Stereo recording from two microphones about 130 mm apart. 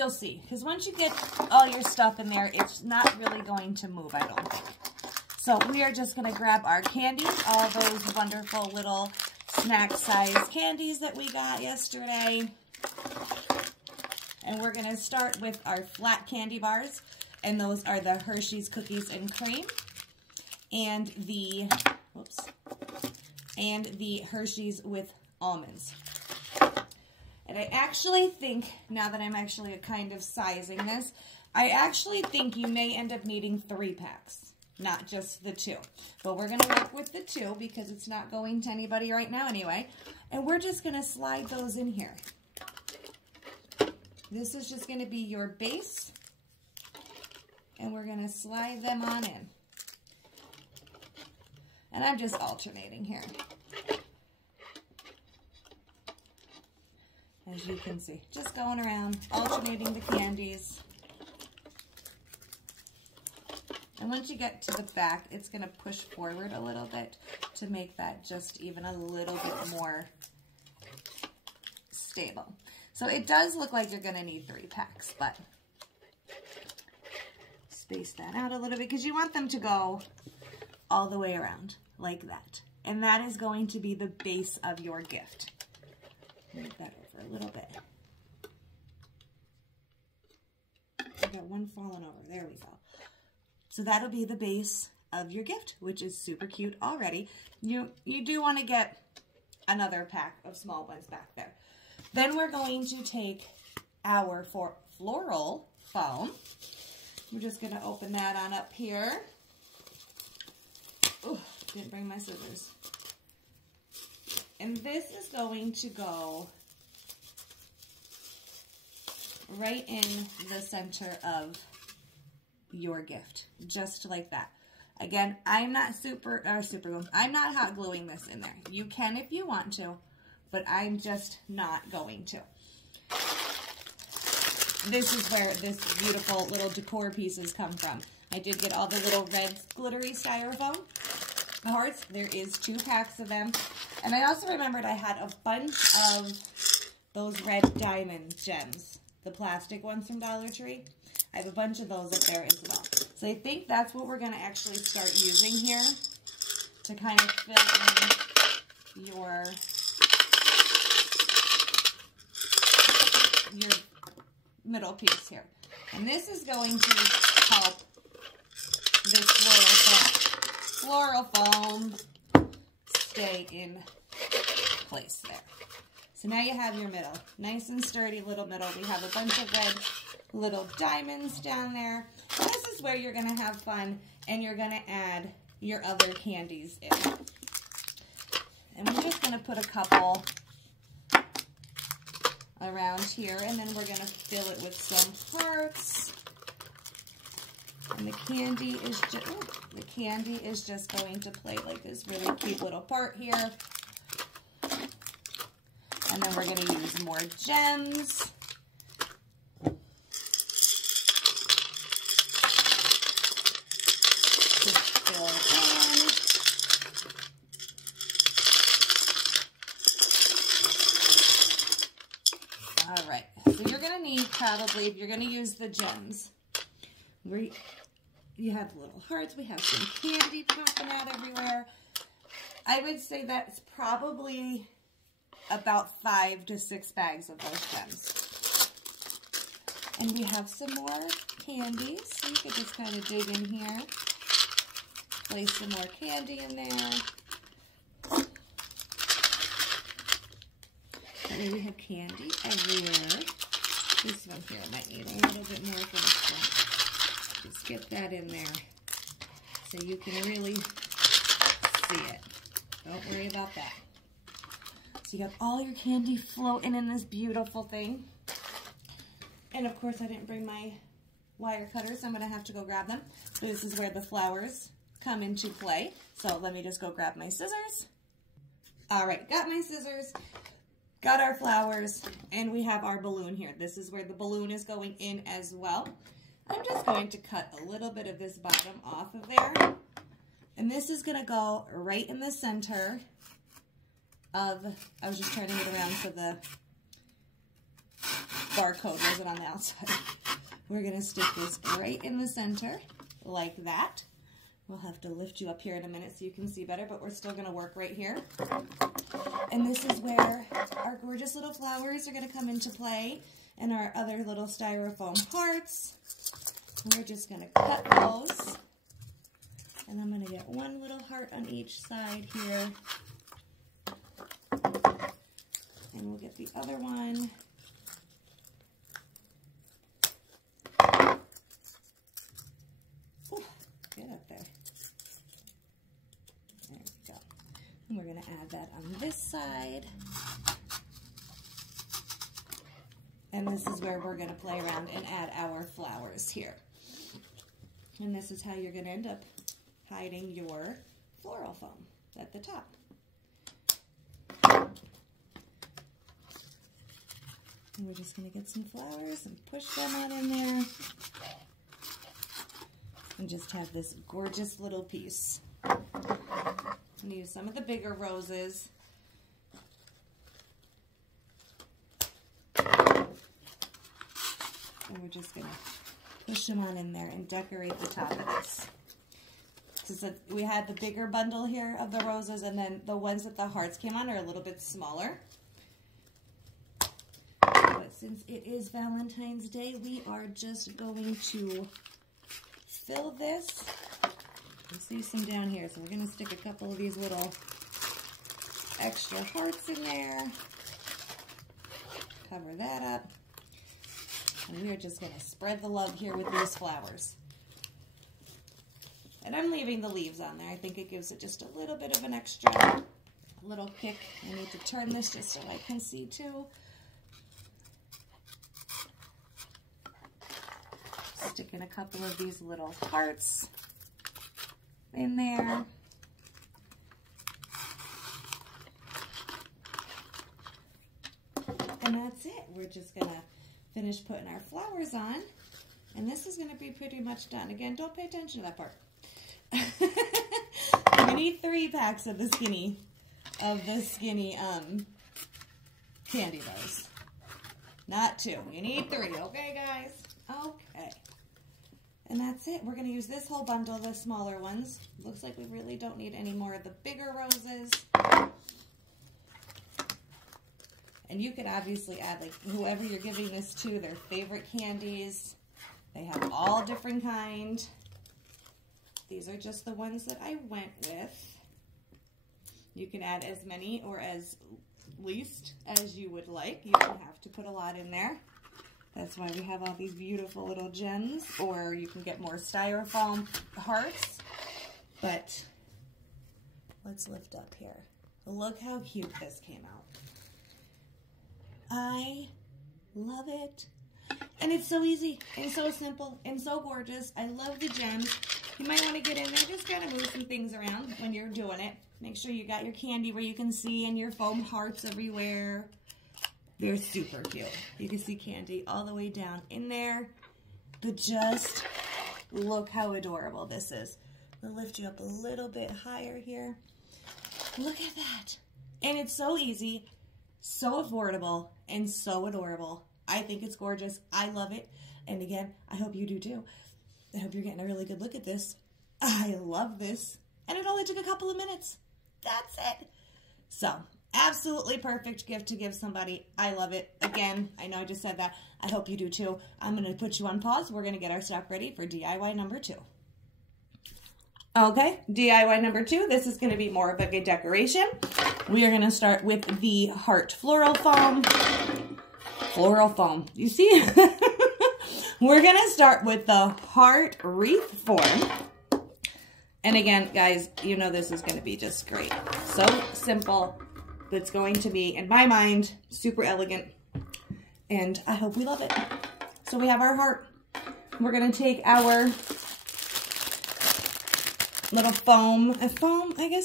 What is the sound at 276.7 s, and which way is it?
Speech, 40° left (ahead or behind).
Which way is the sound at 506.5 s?
65° left (ahead or behind).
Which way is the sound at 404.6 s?
55° left (ahead or behind).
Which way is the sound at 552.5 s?
50° left (ahead or behind).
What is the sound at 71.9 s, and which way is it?
A woman's voice, 40° left (ahead or behind).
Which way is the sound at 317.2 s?
60° left (ahead or behind).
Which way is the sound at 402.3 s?
55° left (ahead or behind).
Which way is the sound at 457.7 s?
5° left (ahead or behind).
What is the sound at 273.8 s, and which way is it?
A woman's voice, 50° left (ahead or behind).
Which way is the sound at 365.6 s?
20° left (ahead or behind).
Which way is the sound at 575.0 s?
55° left (ahead or behind).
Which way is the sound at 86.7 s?
45° left (ahead or behind).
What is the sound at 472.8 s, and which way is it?
Speech, 55° left (ahead or behind).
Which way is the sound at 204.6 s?
10° right (ahead or behind).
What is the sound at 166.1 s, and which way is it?
Speech, 55° left (ahead or behind).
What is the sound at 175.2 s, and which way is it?
Dog, 10° left (ahead or behind).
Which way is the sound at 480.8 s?
55° left (ahead or behind).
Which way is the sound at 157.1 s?
5° left (ahead or behind).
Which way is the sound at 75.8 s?
5° left (ahead or behind).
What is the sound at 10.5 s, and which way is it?
Speech, 40° left (ahead or behind).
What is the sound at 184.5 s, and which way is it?
Speech, 60° left (ahead or behind).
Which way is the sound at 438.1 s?
60° left (ahead or behind).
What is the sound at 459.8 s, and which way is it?
Crumpling, 30° left (ahead or behind).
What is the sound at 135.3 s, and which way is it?
A woman's voice, 35° left (ahead or behind).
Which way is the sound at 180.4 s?
50° left (ahead or behind).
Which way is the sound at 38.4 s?
40° left (ahead or behind).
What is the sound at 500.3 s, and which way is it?
Speech, 75° left (ahead or behind).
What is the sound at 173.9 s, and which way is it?
Filing, 5° left (ahead or behind).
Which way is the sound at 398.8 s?
65° left (ahead or behind).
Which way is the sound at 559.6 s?
65° left (ahead or behind).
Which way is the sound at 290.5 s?
50° left (ahead or behind).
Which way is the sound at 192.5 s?
45° left (ahead or behind).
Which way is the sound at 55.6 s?
5° left (ahead or behind).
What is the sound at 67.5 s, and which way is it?
Speech, 40° left (ahead or behind).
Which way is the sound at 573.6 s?
20° left (ahead or behind).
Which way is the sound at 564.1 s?
90° left.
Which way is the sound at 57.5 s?
45° left (ahead or behind).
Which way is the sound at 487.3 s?
50° left (ahead or behind).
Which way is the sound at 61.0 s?
5° left (ahead or behind).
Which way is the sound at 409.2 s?
55° left (ahead or behind).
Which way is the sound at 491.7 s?
50° left (ahead or behind).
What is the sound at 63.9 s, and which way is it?
Speech, 40° left (ahead or behind).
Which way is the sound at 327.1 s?
35° left (ahead or behind).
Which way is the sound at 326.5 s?
35° left (ahead or behind).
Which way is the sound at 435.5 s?
35° left (ahead or behind).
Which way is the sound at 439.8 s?
50° left (ahead or behind).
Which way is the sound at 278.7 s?
50° left (ahead or behind).